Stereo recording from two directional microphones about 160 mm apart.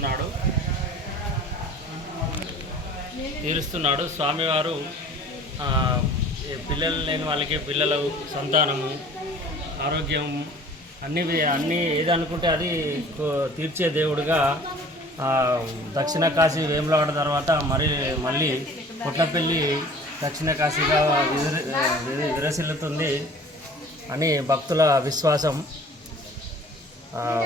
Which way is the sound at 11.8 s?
35° right (ahead or behind).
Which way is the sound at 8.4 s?
55° right (ahead or behind).